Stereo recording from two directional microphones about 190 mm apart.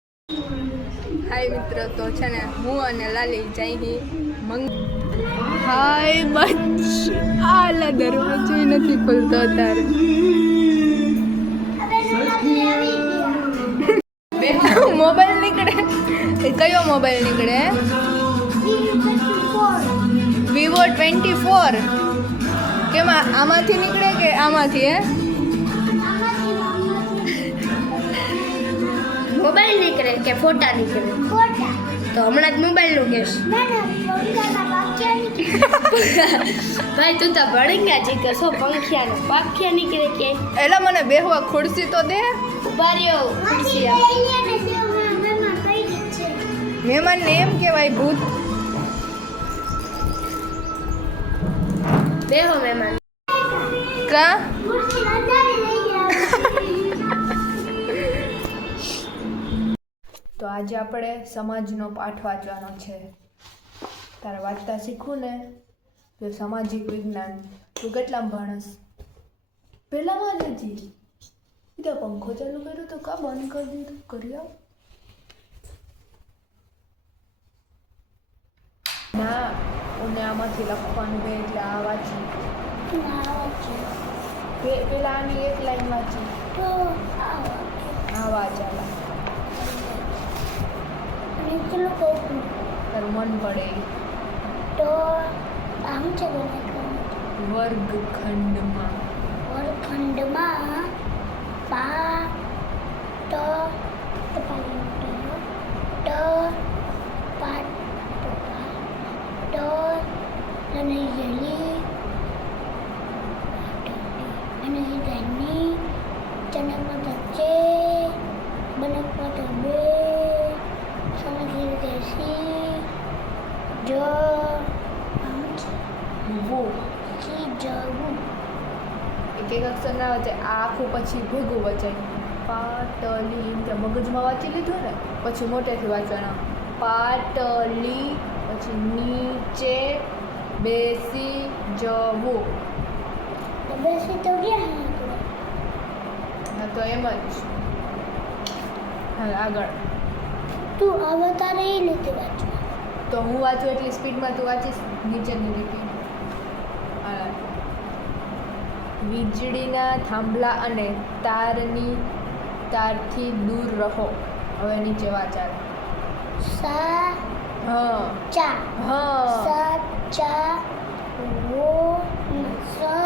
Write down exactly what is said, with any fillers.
હાય મિત્ર, તો છે ને હું અને લાલી જઈ મંગ હાય બચ્ચ આલા દરવાજો નથી ખુલતો અત્યારે. મોબાઈલ નીકળે. કયો મોબાઈલ નીકળે? Vivo twenty four. કેમ આમાંથી નીકળે કે આમાંથી? હે મોબાઈલ નીકળે કે ફોટા નીકળે? ફોટા. તો હમણાં જ મોબાઈલનું કહેશ. ભાઈ તું તો ભણ્યા છે કે શું પંખિયાનો પાખિયા નીકળે કે? એલા મને બેહવા ખુરશી તો દે. ઉભા રહ્યો ખુરશી. મહેમાન ને એમ કહેવાય ભૂત. બેહો મહેમાન. કા તો આજે આપણે સમાજનો પાઠ વાંચવાનો છે. તારે વાંચતા શીખવું ને તો સામાજિક વિજ્ઞાન. તું કેટલામ ભણસ? પહેલામાં જ હજી. તો પંખો ચાલુ કર્યો તો કા બંધ કરી દીધું? કરી આવ ના. અને આમાંથી લખવાનું બે એટલે આ વાંચી પેલા આની એક લાઈન વાંચી. હા વાંચાલા તારું મન પડે તો આમ છે. વર્ગખંડમાં વર્ગખંડમાં પા ટ ટ પાટ ટ અને યલી અને ગની ચનક ચે બનક પત બે સમજી દેસી જો આમ છે વો કી જવું. એક એક અક્ષર ના વચ્ચે આખું પછી ભેગું વચાય. પાટલી એમ કે મગજમાં વાંચી લીધું ને પછી મોટેથી વાંચવાના. પાટલી પછી નીચે બેસી જવું. તો બેસી તો ગયા. હા તો એમ જ. હા આગળ તું હવે તારે એ રીતે વાંચવા. તો હું વાંચું એટલી સ્પીડમાં તું વાંચીશ નીચેની રીતે. વીજળીના થાંભલા અને તારની તારથી દૂર રહો. હવે નીચે વાંચાલ. સા હા ચા હા સા ચા વો સ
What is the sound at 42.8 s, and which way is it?
A child's voice, 30° left (ahead or behind).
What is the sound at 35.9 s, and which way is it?
A woman's voice, 45° left (ahead or behind).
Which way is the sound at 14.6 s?
5° right (ahead or behind).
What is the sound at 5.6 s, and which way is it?
Speech, 5° left (ahead or behind).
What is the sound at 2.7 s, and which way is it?
Speech, centre (ahead or behind).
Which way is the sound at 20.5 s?
Centre (ahead or behind).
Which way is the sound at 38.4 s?
30° left (ahead or behind).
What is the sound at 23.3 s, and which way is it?
A woman's voice, 20° right (ahead or behind).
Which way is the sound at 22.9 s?
5° right (ahead or behind).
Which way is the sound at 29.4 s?
55° left (ahead or behind).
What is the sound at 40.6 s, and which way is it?
A woman's voice, centre (ahead or behind).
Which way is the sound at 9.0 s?
5° right (ahead or behind).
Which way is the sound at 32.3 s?
50° left (ahead or behind).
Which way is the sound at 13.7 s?
10° right (ahead or behind).